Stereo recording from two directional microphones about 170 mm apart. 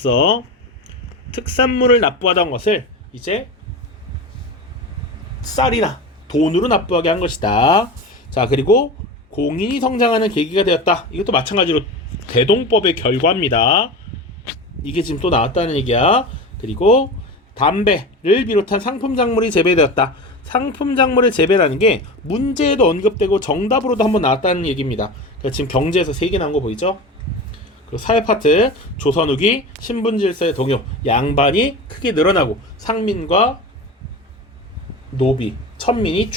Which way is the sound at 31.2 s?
35° left (ahead or behind).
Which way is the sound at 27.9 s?
30° left (ahead or behind).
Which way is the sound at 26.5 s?
40° left (ahead or behind).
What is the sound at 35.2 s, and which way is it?
Speech, 35° left (ahead or behind).